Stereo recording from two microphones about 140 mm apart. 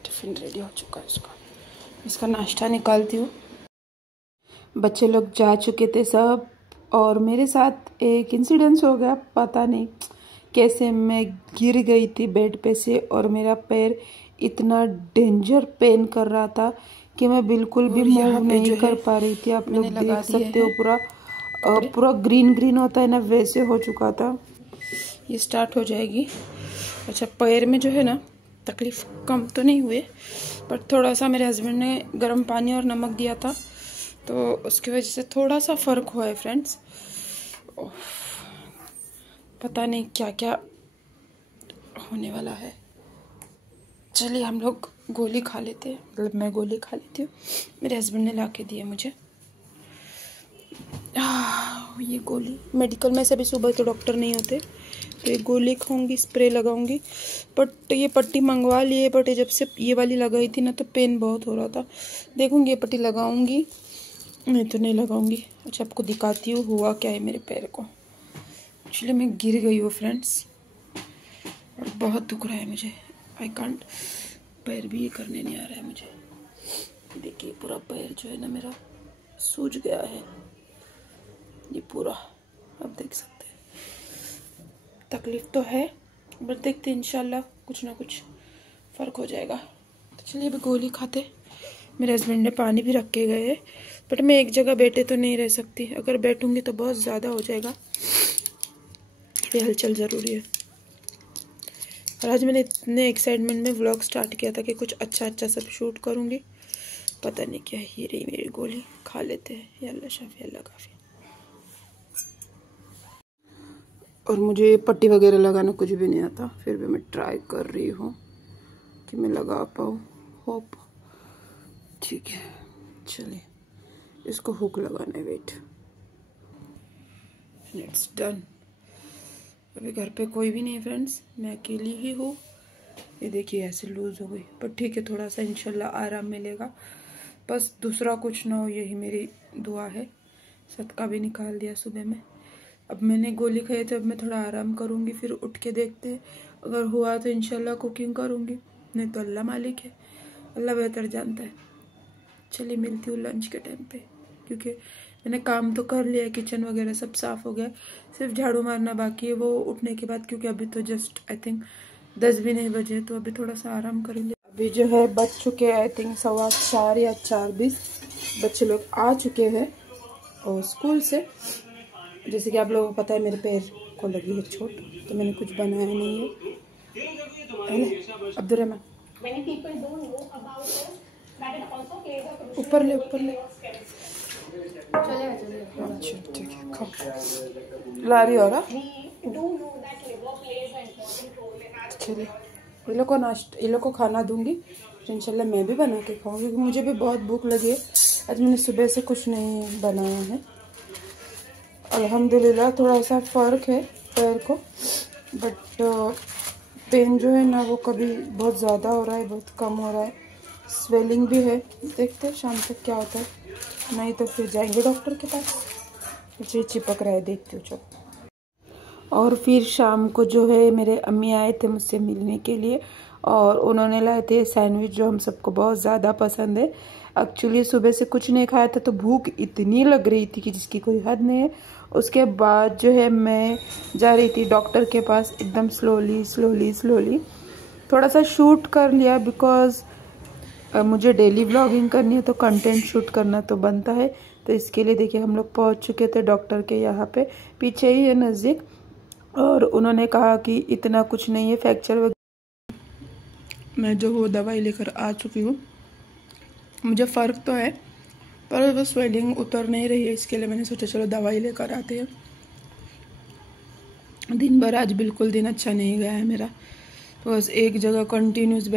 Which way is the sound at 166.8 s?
15° right (ahead or behind).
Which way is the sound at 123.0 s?
30° left (ahead or behind).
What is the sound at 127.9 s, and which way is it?
Speech, 15° right (ahead or behind).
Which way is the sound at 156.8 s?
5° right (ahead or behind).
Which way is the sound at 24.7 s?
5° left (ahead or behind).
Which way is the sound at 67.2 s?
25° left (ahead or behind).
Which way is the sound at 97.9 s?
20° left (ahead or behind).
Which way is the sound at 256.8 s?
15° left (ahead or behind).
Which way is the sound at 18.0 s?
Centre (ahead or behind).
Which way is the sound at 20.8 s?
25° right (ahead or behind).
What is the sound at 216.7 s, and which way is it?
Speech, 10° right (ahead or behind).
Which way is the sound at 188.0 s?
15° right (ahead or behind).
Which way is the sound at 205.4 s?
30° right (ahead or behind).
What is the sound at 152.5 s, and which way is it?
Speech, 15° right (ahead or behind).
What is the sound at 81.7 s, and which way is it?
Speech, 10° right (ahead or behind).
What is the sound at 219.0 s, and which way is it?
Speech, 45° right (ahead or behind).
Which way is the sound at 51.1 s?
5° left (ahead or behind).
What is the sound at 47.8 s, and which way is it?
Speech, centre (ahead or behind).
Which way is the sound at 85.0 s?
15° right (ahead or behind).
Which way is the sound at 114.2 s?
5° left (ahead or behind).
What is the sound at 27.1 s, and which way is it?
Speech, 20° left (ahead or behind).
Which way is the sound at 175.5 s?
25° right (ahead or behind).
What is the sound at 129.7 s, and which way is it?
Speech, 15° right (ahead or behind).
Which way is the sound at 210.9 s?
30° right (ahead or behind).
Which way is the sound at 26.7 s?
5° left (ahead or behind).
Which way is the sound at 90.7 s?
30° left (ahead or behind).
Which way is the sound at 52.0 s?
15° left (ahead or behind).